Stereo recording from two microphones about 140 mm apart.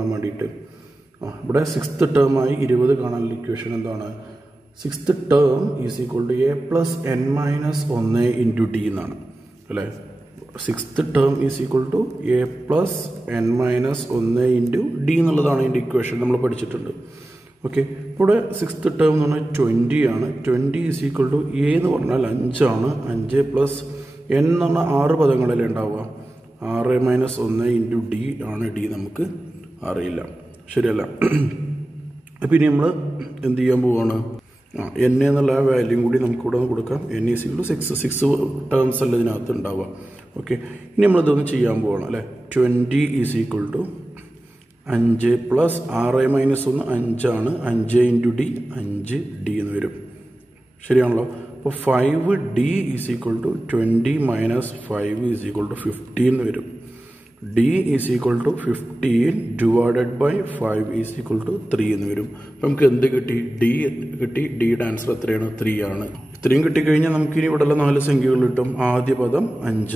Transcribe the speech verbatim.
വേണ്ടിയിട്ട് ആ ഇവിടെ സിക്സ്ത് ടേമായി ഇരുപത് കാണാനുള്ള ഇക്വേഷൻ എന്താണ്? Sixth term is equal to A plus N minus ഒന്ന് ഇൻറ്റു ടി എന്നാണ് അല്ലേ. Sixth term is equal to A plus N minus ഒന്ന് ഇൻറ്റു ഡി എന്നുള്ളതാണ് ഇതിൻ്റെ ഇക്വേഷൻ, നമ്മൾ പഠിച്ചിട്ടുണ്ട്. ഓക്കെ, ഇവിടെ സിക്സ്ത് ടേം എന്ന് പറഞ്ഞാൽ ട്വൻറ്റി ആണ്. Twenty is equal to A എന്ന് പറഞ്ഞാൽ അഞ്ചാണ്. അഞ്ച് പ്ലസ് എൻ എന്ന് പറഞ്ഞാൽ ആറ് പദങ്ങളല്ലേ ഉണ്ടാവുക. ആറ് മൈനസ് ഒന്ന് ഇൻറ്റു ഡി ആണ്. ഡി നമുക്ക് അറിയില്ല, ശരിയല്ല. അപ്പം ഇനി നമ്മൾ എന്ത് ചെയ്യാൻ പോവുകയാണ്? ആ എൻ എന്നുള്ള വാല്യൂ കൂടി നമുക്ക് ഇവിടെ നിന്ന് കൊടുക്കാം. N is equal to six six terms അല്ല ഇതിനകത്ത് ഉണ്ടാവുക. ഓക്കെ, ഇനി നമ്മളിതൊന്ന് ചെയ്യാൻ പോവുകയാണ് അല്ലേ. ട്വൻറ്റി ഈസ് ഈക്വൽ ടു അഞ്ച് പ്ലസ് ആറ് മൈനസ് ഒന്ന് അഞ്ചാണ്. അഞ്ച് ഇൻറ്റു ഡി അഞ്ച് ഡി എന്ന് വരും, ശരിയാണല്ലോ. അപ്പോൾ five D is equal to twenty minus five is equal to fifteen വരും. D is equal to fifteen divided by five is equal to three എന്ന് വരും. അപ്പം നമുക്ക് എന്ത് കിട്ടി? ഡി കിട്ടി. ഡിയുടെ ആൻസർ എത്രയാണ്? ത്രീ ആണ്. ഇത്രയും കിട്ടിക്കഴിഞ്ഞാൽ നമുക്കിനി ഇവിടെയുള്ള നാല് സംഖ്യകൾ കിട്ടും. ആദ്യ പദം അഞ്ച്.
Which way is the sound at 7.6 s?
15° right (ahead or behind).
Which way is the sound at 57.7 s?
10° right (ahead or behind).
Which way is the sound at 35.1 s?
Centre (ahead or behind).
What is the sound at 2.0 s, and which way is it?
A man's voice, 20° right (ahead or behind).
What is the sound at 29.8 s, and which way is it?
A man's voice, 5° right (ahead or behind).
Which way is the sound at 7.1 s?
25° right (ahead or behind).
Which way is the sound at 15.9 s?
10° right (ahead or behind).